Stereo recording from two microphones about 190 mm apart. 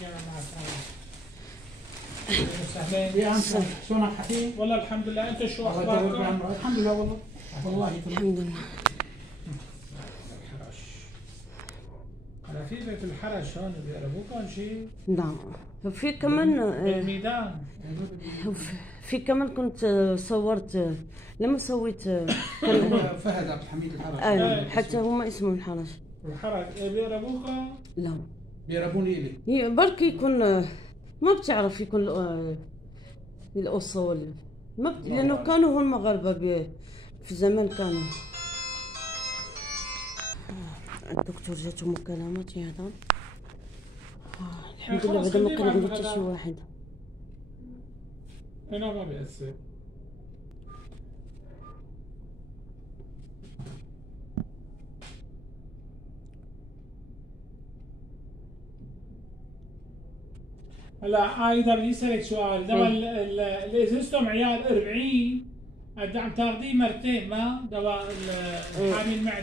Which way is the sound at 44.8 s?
25° left (ahead or behind).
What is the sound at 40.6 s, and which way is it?
Speech, 15° left (ahead or behind).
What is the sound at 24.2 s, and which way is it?
A man's voice, 15° left (ahead or behind).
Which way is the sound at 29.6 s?
25° left (ahead or behind).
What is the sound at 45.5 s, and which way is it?
A man's voice, 20° left (ahead or behind).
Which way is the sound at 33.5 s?
25° left (ahead or behind).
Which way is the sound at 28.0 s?
25° left (ahead or behind).